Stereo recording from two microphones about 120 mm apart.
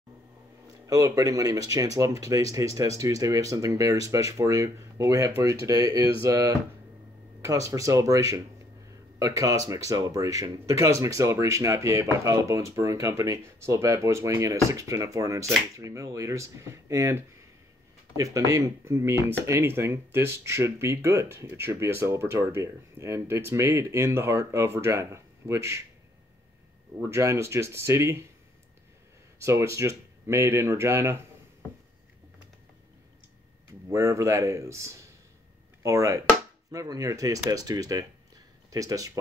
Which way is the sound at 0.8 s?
30° right (ahead or behind).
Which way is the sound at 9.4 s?
30° right (ahead or behind).